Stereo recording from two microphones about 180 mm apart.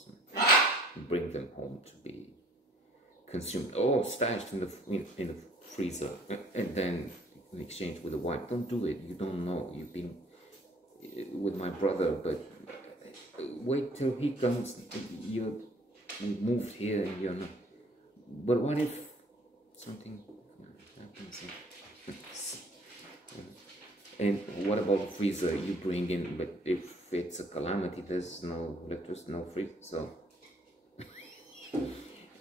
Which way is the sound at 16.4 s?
40° left (ahead or behind).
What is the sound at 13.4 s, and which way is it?
Speech, 35° left (ahead or behind).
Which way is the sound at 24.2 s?
40° left (ahead or behind).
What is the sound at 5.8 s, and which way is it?
Speech, 40° left (ahead or behind).